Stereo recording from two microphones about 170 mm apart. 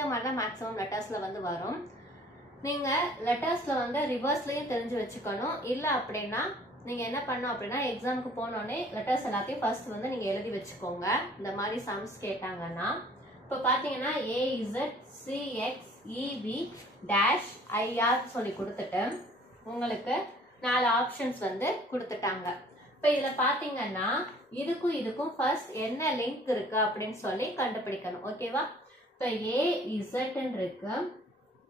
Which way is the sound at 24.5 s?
10° left (ahead or behind).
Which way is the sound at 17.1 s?
10° left (ahead or behind).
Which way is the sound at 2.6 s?
20° left (ahead or behind).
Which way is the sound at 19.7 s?
5° left (ahead or behind).